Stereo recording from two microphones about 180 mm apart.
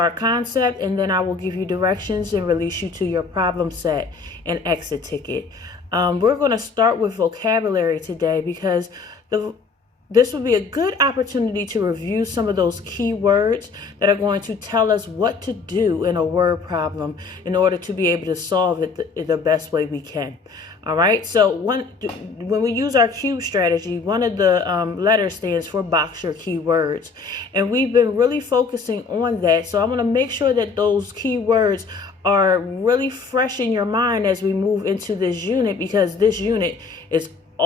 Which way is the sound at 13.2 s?
25° right (ahead or behind).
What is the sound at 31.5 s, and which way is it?
Speech, 20° right (ahead or behind).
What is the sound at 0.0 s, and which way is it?
Speech, 25° right (ahead or behind).